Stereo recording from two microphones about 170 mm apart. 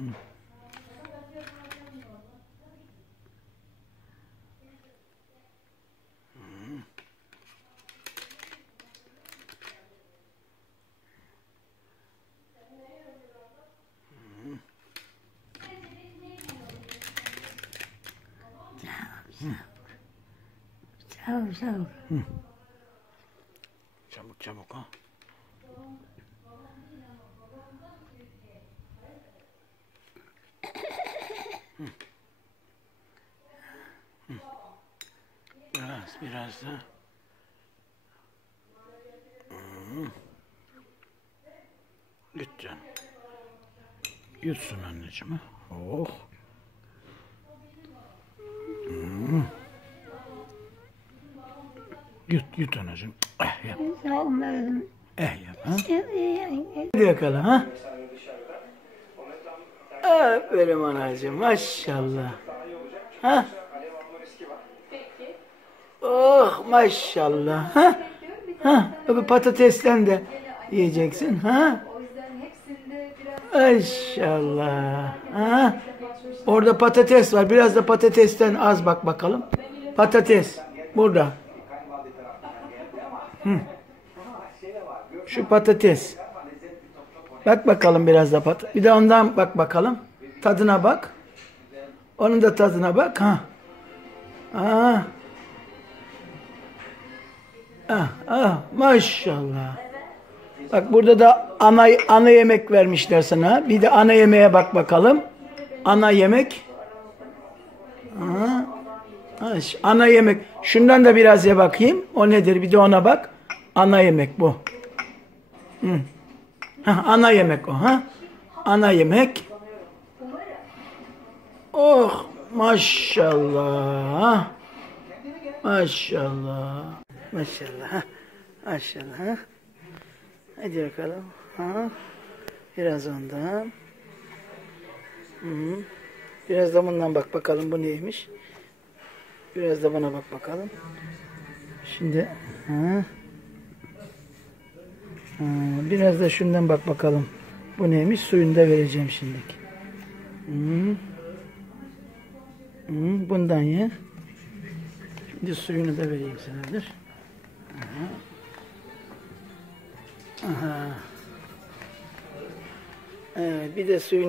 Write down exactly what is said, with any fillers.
Sao sao? Cabuk cabuk ha. Biraz biraz da. Git canım. Yutsun anneciğim ha. Oh. Yut, yut anacığım. Eh yap. Eh yap ha. Hadi bakalım ha. Aferin anacığım, maşallah. Ha? Oh maşallah. Ha? Ha? Öbür patatesten de yiyeceksin. Ha? Maşallah. Ha? Orada patates var. Biraz da patatesten az bak bakalım. Patates. Burada. Hı. Şu patates. Bak bakalım biraz da patates. Bir de ondan bak bakalım. Tadına bak. Onun da tadına bak. Ha. Ah. Ah, ah, maşallah. Bak burada da ana ana yemek vermişler sana. Bir de ana yemeğe bak bakalım. Ana yemek. Aha. Ana yemek. Şundan da biraz ye bakayım. O nedir? Bir de ona bak. Ana yemek bu. Hı. Ha, ana yemek o. Ha? Ana yemek. Oh maşallah. Maşallah. Maşallah. Maşallah. Hadi bakalım. Ha? Biraz ondan. Hı. Biraz da bundan bak bakalım bu neymiş. Biraz da bana bak bakalım. Şimdi ha. Ha, biraz da şundan bak bakalım. Bu neymiş? Suyunu da vereceğim şimdiki. Hı. Hı, bundan ye. Şimdi suyunu da vereyim sana. Dur. Aha. Aha. Evet, bir de suyunu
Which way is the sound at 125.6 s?
5° right (ahead or behind).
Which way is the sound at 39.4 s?
15° left (ahead or behind).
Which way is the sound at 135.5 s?
10° right (ahead or behind).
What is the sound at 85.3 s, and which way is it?
Speech, 5° right (ahead or behind).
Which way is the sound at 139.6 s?
15° right (ahead or behind).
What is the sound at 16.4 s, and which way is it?
Typing, 70° right (ahead or behind).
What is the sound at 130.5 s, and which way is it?
A man's voice, 10° right (ahead or behind).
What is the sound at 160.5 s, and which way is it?
Speech, centre (ahead or behind).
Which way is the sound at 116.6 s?
Centre (ahead or behind).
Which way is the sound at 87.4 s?
10° right (ahead or behind).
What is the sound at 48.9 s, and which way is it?
Snoring, 10° left (ahead or behind).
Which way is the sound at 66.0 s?
5° left (ahead or behind).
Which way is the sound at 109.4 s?
5° right (ahead or behind).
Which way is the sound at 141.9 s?
15° right (ahead or behind).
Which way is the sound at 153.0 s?
10° right (ahead or behind).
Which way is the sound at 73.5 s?
Centre (ahead or behind).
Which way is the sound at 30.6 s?
5° right (ahead or behind).